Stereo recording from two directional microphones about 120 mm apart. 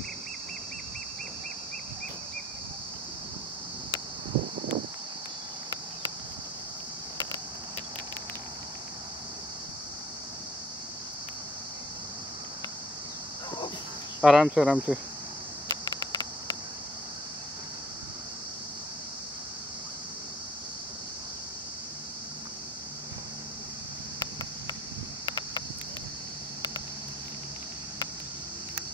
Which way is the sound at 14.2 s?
5° right (ahead or behind).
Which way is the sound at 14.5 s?
5° right (ahead or behind).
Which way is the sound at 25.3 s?
35° left (ahead or behind).